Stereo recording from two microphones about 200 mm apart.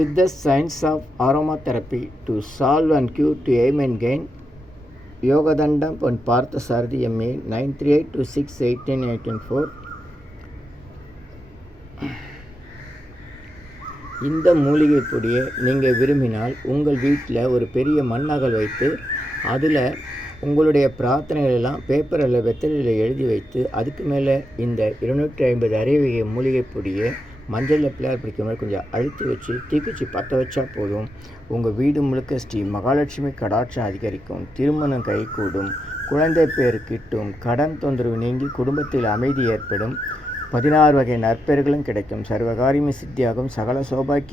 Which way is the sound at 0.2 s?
Centre (ahead or behind).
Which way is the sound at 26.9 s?
Centre (ahead or behind).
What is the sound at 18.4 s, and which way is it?
Speech, centre (ahead or behind).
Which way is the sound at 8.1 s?
5° left (ahead or behind).